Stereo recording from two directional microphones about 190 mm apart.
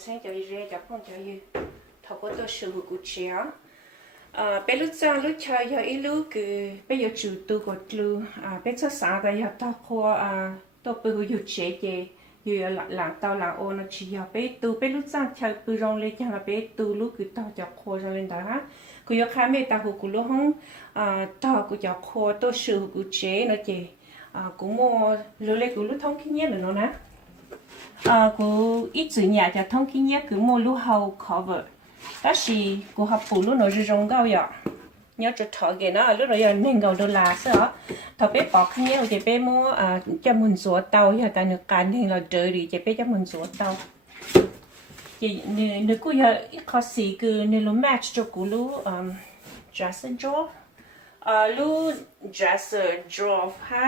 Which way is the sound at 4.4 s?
50° right (ahead or behind).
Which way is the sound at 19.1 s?
40° right (ahead or behind).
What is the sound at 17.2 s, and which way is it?
Speech, 15° right (ahead or behind).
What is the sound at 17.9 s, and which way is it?
A woman's voice, 25° right (ahead or behind).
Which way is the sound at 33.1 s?
45° right (ahead or behind).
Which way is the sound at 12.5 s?
15° right (ahead or behind).